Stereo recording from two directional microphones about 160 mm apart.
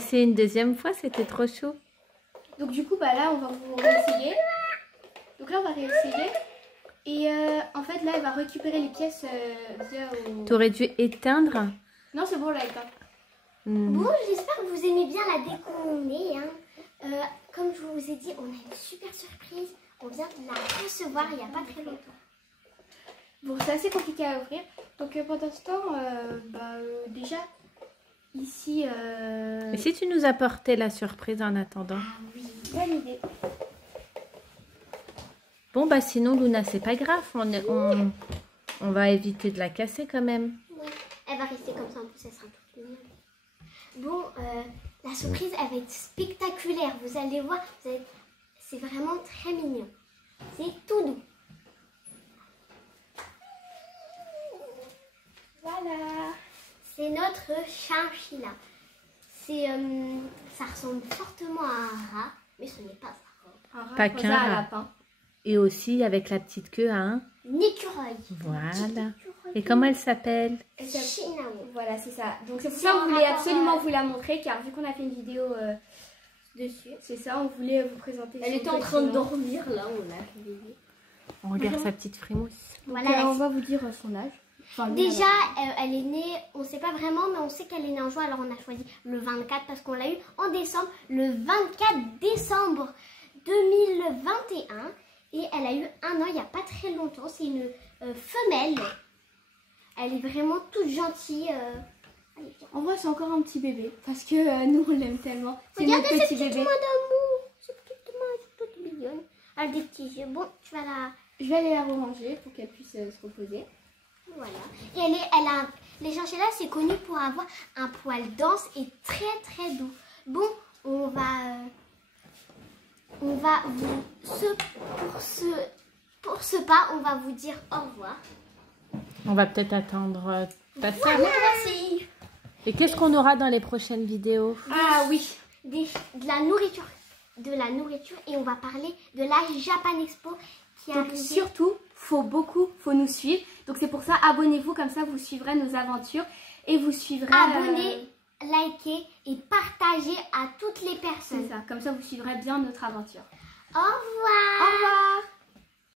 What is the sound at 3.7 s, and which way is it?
A child's voice, 5° left (ahead or behind).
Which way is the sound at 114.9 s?
5° left (ahead or behind).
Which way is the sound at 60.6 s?
5° left (ahead or behind).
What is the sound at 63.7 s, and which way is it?
Speech, 5° right (ahead or behind).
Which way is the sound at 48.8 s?
Centre (ahead or behind).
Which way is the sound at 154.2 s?
5° left (ahead or behind).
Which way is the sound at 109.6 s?
10° left (ahead or behind).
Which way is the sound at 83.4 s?
10° right (ahead or behind).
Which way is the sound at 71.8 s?
15° right (ahead or behind).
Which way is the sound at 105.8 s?
5° left (ahead or behind).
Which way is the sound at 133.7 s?
25° right (ahead or behind).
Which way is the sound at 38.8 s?
5° right (ahead or behind).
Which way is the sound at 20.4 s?
5° left (ahead or behind).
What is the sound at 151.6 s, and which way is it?
A woman's voice, 10° right (ahead or behind).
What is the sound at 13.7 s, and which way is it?
A child's voice, centre (ahead or behind).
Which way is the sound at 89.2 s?
10° left (ahead or behind).